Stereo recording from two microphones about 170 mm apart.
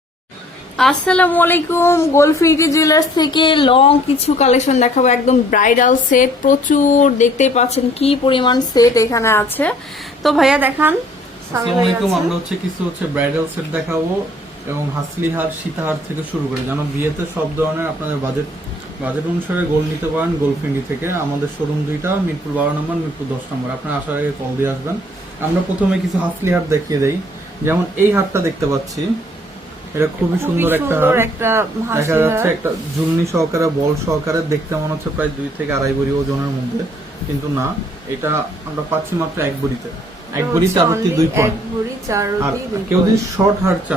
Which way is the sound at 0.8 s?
5° left (ahead or behind).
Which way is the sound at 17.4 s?
15° right (ahead or behind).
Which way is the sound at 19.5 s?
10° right (ahead or behind).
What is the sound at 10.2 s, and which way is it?
A woman's voice, centre (ahead or behind).